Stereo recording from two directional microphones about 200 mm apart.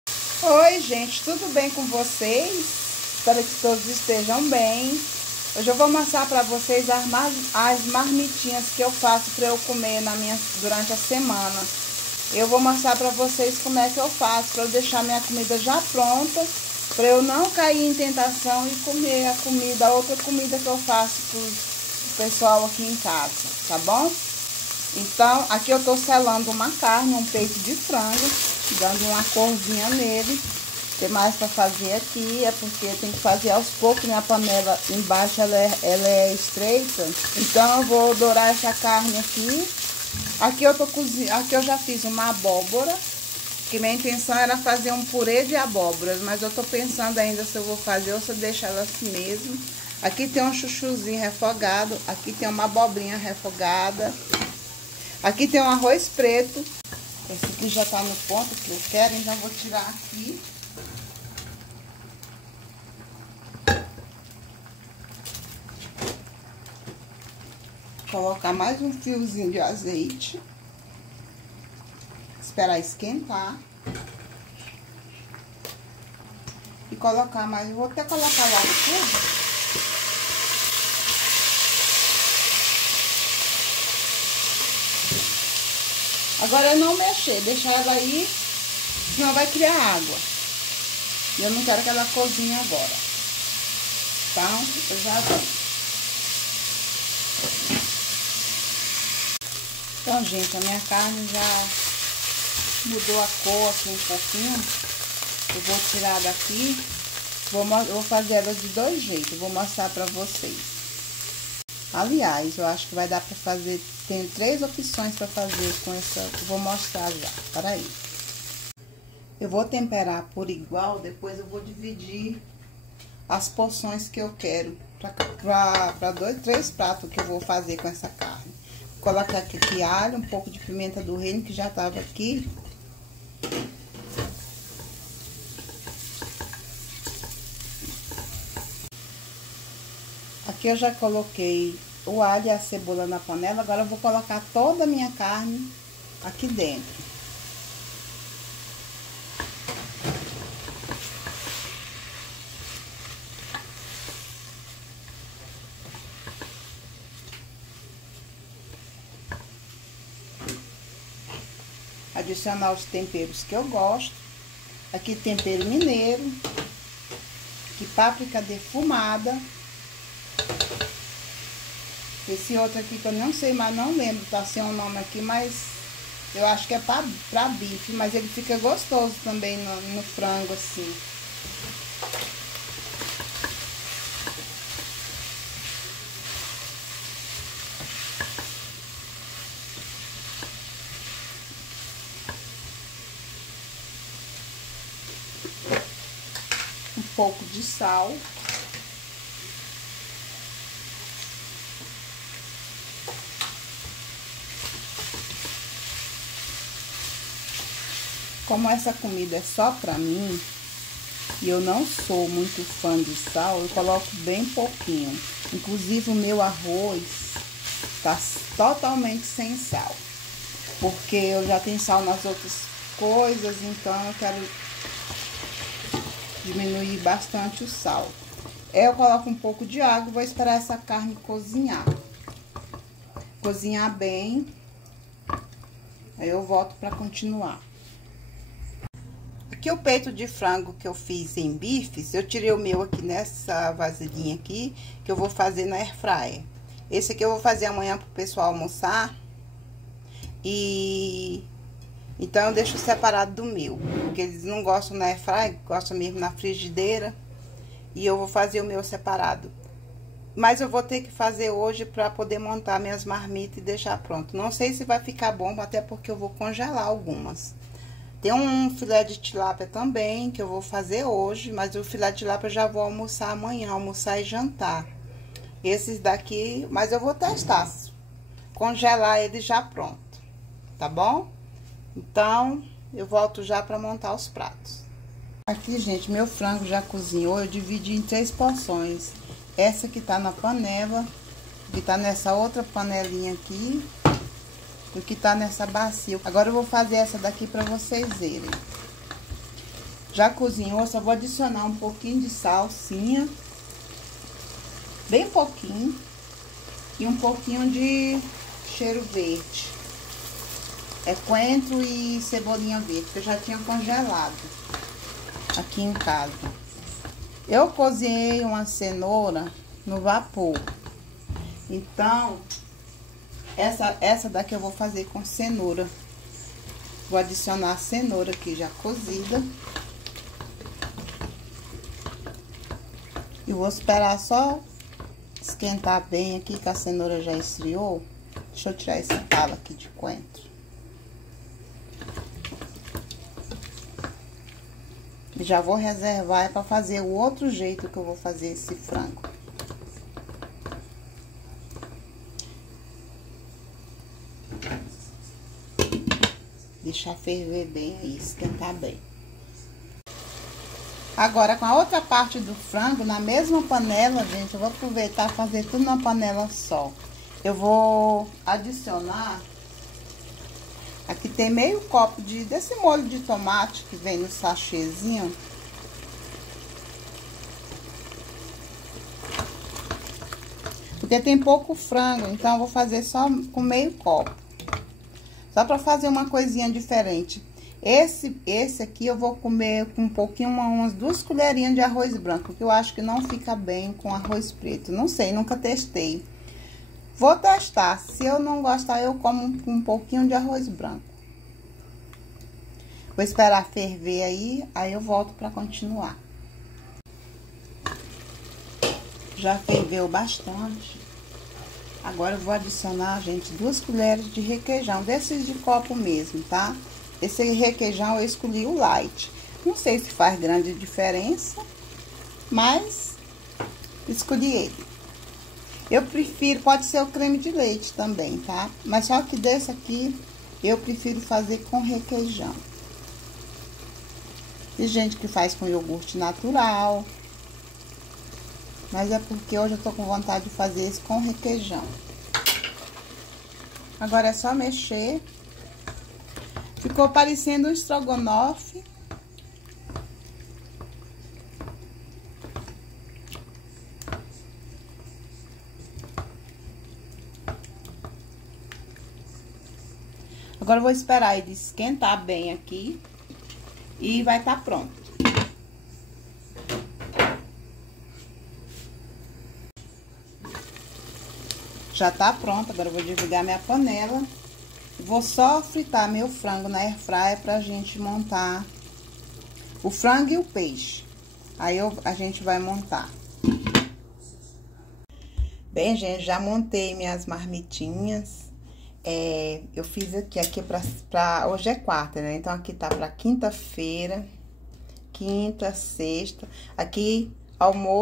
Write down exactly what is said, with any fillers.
Oi, gente, tudo bem com vocês? Espero que todos estejam bem. Hoje eu vou mostrar para vocês as, mar... as marmitinhas que eu faço para eu comer na minha... durante a semana. Eu vou mostrar para vocês como é que eu faço para eu deixar minha comida já pronta, para eu não cair em tentação e comer a comida, a outra comida que eu faço pro pessoal aqui em casa, tá bom? Então, aqui eu tô selando uma carne, um peito de frango, dando uma corzinha nele. Tem mais para fazer aqui, é porque tem que fazer aos poucos. Minha panela embaixo ela é, ela é estreita, então eu vou dourar essa carne aqui. Aqui eu tô cozinhando, aqui eu já fiz uma abóbora, que minha intenção era fazer um purê de abóboras, mas eu tô pensando ainda se eu vou fazer ou se eu deixo ela assim mesmo. Aqui tem um chuchuzinho refogado, aqui tem uma abobrinha refogada, aqui tem um arroz preto. Esse aqui já tá no ponto que eu quero, então vou tirar aqui. Colocar mais um fiozinho de azeite. Esperar esquentar. E colocar mais, eu vou até colocar logo tudo. Agora é não mexer, deixar ela aí, senão vai criar água. E eu não quero que ela cozinhe agora. Então, eu já vou. Então, gente, a minha carne já mudou a cor aqui um pouquinho. Eu vou tirar daqui. Vou, eu vou fazer ela de dois jeitos. Vou mostrar pra vocês. Aliás, eu acho que vai dar pra fazer... Tem três opções pra fazer com essa... Vou mostrar já. Peraí. Eu vou temperar por igual. Depois eu vou dividir as porções que eu quero. Pra, pra, pra dois, três pratos que eu vou fazer com essa carne. Vou colocar aqui, aqui alho, um pouco de pimenta do reino que já tava aqui. Aqui eu já coloquei o alho e a cebola na panela. Agora eu vou colocar toda a minha carne aqui dentro. Adicionar os temperos que eu gosto. Aqui tempero mineiro. Aqui páprica defumada. Esse outro aqui que eu não sei, mas não lembro, tá sem o nome aqui, mas eu acho que é pra, pra bife, mas ele fica gostoso também no, no frango, assim. Um pouco de sal. Como essa comida é só pra mim, e eu não sou muito fã de sal, eu coloco bem pouquinho. Inclusive o meu arroz tá totalmente sem sal, porque eu já tenho sal nas outras coisas, então eu quero diminuir bastante o sal. Eu coloco um pouco de água e vou esperar essa carne cozinhar. Cozinhar bem, aí eu volto pra continuar. Aqui o peito de frango que eu fiz em bifes, eu tirei o meu aqui nessa vasilhinha aqui, que eu vou fazer na air fryer. Esse aqui eu vou fazer amanhã pro pessoal almoçar. E então eu deixo separado do meu, porque eles não gostam na airfryer, gostam mesmo na frigideira. E eu vou fazer o meu separado. Mas eu vou ter que fazer hoje para poder montar minhas marmitas e deixar pronto. Não sei se vai ficar bom, até porque eu vou congelar algumas. Tem um filé de tilápia também, que eu vou fazer hoje, mas o filé de tilápia eu já vou almoçar amanhã, almoçar e jantar. Esses daqui, mas eu vou testar, congelar ele já pronto, tá bom? Então, eu volto já para montar os pratos. Aqui, gente, meu frango já cozinhou, eu dividi em três porções. Essa que tá na panela, que tá nessa outra panelinha aqui, e que tá nessa bacia. Agora eu vou fazer essa daqui pra vocês verem. Já cozinhou, só vou adicionar um pouquinho de salsinha, bem pouquinho, e um pouquinho de cheiro verde. É coentro e cebolinha verde, que eu já tinha congelado aqui em casa. Eu cozinhei uma cenoura no vapor. Então, essa, essa daqui eu vou fazer com cenoura. Vou adicionar a cenoura aqui já cozida. E vou esperar só esquentar bem aqui, que a cenoura já esfriou. Deixa eu tirar esse talo aqui de coentro. Já vou reservar é para fazer o outro jeito que eu vou fazer esse frango. Deixar ferver bem aí, esquentar bem. Agora, com a outra parte do frango, na mesma panela, gente, eu vou aproveitar e fazer tudo numa panela só. Eu vou adicionar... Aqui tem meio copo de, desse molho de tomate que vem no sachêzinho. Porque tem pouco frango, então eu vou fazer só com meio copo. Só pra fazer uma coisinha diferente. Esse, esse aqui eu vou comer com um pouquinho, uma, umas duas colherinhas de arroz branco. Que eu acho que não fica bem com arroz preto. Não sei, nunca testei. Vou testar. Se eu não gostar, eu como com um pouquinho de arroz branco. Vou esperar ferver aí, aí eu volto pra continuar. Já ferveu bastante. Agora eu vou adicionar, gente, duas colheres de requeijão, desses de copo mesmo, tá? Esse requeijão eu escolhi o light. Não sei se faz grande diferença, mas escolhi ele. Eu prefiro, pode ser o creme de leite também, tá? Mas só que desse aqui, eu prefiro fazer com requeijão. Tem gente que faz com iogurte natural. Mas é porque hoje eu tô com vontade de fazer esse com requeijão. Agora é só mexer. Ficou parecendo um estrogonofe. Agora eu vou esperar ele esquentar bem aqui e vai estar pronto. Já tá pronto, agora eu vou desligar minha panela. Vou só fritar meu frango na airfryer pra gente montar o frango e o peixe. Aí eu, a gente vai montar. Bem, gente, já montei minhas marmitinhas. É, eu fiz aqui, aqui pra, pra... Hoje é quarta, né? Então, aqui tá pra quinta-feira. Quinta, sexta. Aqui, almoço.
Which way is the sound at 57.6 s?
30° left (ahead or behind).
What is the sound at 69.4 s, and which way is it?
Stir, 40° left (ahead or behind).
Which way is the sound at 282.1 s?
5° left (ahead or behind).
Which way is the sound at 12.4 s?
5° left (ahead or behind).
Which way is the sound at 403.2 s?
15° left (ahead or behind).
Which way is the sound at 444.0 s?
15° left (ahead or behind).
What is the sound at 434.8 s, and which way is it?
Speech, 20° left (ahead or behind).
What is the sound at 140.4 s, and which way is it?
Speech, 25° left (ahead or behind).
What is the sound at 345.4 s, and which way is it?
Speech, 35° left (ahead or behind).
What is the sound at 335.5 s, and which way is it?
Speech, 30° left (ahead or behind).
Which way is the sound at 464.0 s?
40° left (ahead or behind).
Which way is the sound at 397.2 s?
10° left (ahead or behind).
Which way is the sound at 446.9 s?
30° left (ahead or behind).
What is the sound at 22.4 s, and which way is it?
Frying, 10° left (ahead or behind).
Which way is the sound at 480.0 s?
15° left (ahead or behind).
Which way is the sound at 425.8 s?
10° left (ahead or behind).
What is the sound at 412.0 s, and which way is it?
A woman's voice, 10° left (ahead or behind).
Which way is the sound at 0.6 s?
Centre (ahead or behind).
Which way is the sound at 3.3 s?
15° left (ahead or behind).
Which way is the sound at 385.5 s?
20° left (ahead or behind).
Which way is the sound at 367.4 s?
10° left (ahead or behind).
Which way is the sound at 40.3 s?
5° left (ahead or behind).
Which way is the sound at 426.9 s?
15° left (ahead or behind).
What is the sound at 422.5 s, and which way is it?
Speech, 25° left (ahead or behind).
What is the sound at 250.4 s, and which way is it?
Speech, centre (ahead or behind).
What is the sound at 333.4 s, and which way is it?
Speech, 35° left (ahead or behind).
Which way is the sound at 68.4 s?
30° left (ahead or behind).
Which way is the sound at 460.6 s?
20° left (ahead or behind).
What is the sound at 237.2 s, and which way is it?
Speech, 40° left (ahead or behind).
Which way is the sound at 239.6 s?
5° left (ahead or behind).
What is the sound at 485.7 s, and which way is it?
Speech, centre (ahead or behind).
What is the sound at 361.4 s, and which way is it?
Speech, 5° left (ahead or behind).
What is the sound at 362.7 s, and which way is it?
Speech, 20° left (ahead or behind).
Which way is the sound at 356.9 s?
30° left (ahead or behind).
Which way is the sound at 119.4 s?
25° left (ahead or behind).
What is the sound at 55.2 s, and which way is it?
Speech, centre (ahead or behind).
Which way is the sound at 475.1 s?
30° left (ahead or behind).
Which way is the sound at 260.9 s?
10° left (ahead or behind).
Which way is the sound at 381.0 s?
30° left (ahead or behind).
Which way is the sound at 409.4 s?
25° left (ahead or behind).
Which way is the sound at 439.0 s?
15° left (ahead or behind).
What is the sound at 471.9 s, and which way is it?
Speech, 20° left (ahead or behind).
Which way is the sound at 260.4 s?
10° left (ahead or behind).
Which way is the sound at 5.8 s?
10° left (ahead or behind).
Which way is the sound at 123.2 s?
35° left (ahead or behind).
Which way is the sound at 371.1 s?
10° left (ahead or behind).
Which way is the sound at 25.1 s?
5° left (ahead or behind).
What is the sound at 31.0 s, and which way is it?
Frying, 15° left (ahead or behind).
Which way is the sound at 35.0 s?
15° left (ahead or behind).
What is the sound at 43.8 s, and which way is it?
Frying, centre (ahead or behind).